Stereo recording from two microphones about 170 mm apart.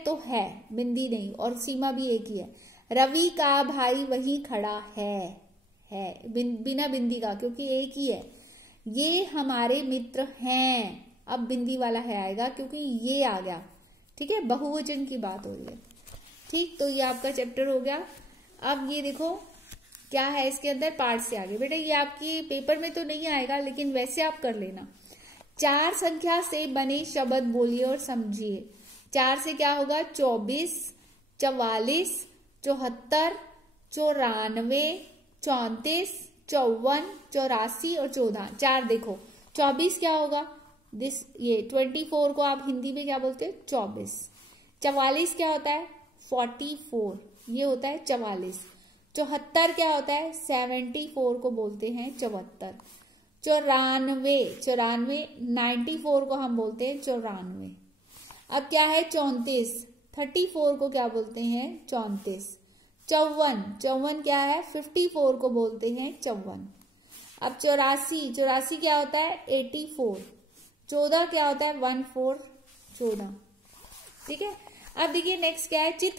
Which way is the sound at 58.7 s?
20° right (ahead or behind).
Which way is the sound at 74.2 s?
15° right (ahead or behind).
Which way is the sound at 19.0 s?
20° right (ahead or behind).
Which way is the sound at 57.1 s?
20° right (ahead or behind).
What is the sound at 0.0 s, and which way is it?
A woman's voice, 15° right (ahead or behind).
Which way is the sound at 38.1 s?
20° right (ahead or behind).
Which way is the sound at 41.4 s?
20° right (ahead or behind).